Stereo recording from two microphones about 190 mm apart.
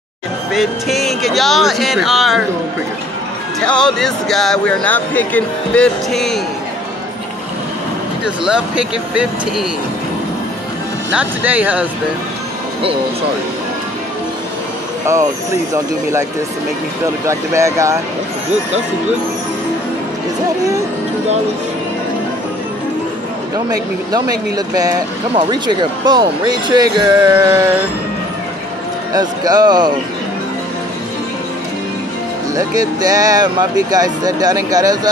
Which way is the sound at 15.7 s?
15° right (ahead or behind).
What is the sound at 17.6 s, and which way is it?
Speech, 15° right (ahead or behind).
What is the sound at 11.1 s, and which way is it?
Speech, 10° right (ahead or behind).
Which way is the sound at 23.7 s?
20° right (ahead or behind).